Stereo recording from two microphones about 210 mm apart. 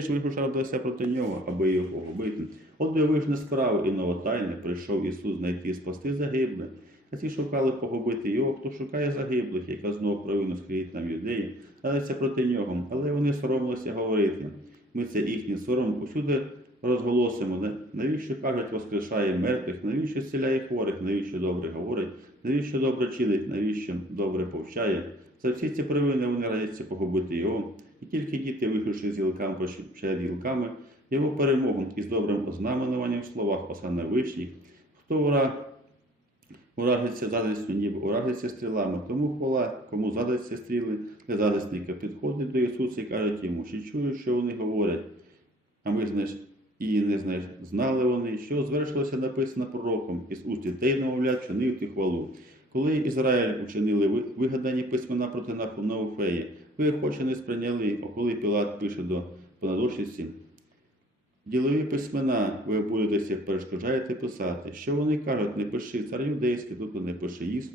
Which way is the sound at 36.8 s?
45° right (ahead or behind).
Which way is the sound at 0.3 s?
40° right (ahead or behind).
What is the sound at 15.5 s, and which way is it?
A man's voice, 40° right (ahead or behind).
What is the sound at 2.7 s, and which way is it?
A man's voice, 40° right (ahead or behind).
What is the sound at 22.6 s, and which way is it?
A man's voice, 40° right (ahead or behind).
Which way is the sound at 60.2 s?
45° right (ahead or behind).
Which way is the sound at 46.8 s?
40° right (ahead or behind).